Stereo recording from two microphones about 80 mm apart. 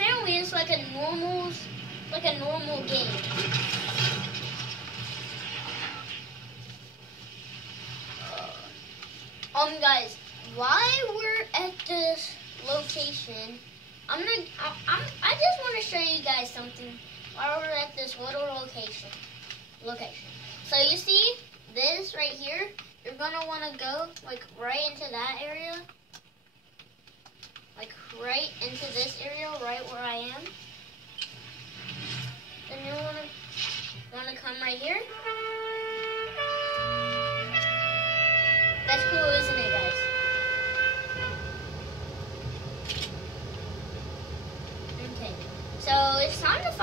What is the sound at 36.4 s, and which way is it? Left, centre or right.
Music, left.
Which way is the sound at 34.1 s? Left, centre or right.
Left.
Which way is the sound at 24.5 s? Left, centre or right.
Centre.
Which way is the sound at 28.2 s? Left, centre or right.
Left.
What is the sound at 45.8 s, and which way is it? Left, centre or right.
A woman's voice, left.